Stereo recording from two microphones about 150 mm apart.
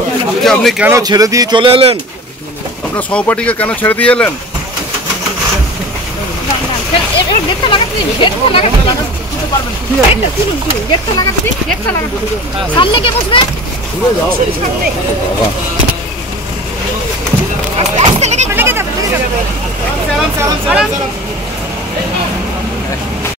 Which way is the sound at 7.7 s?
35° left (ahead or behind).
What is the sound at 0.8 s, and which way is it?
Speech, 25° right (ahead or behind).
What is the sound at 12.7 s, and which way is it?
Speech, 35° left (ahead or behind).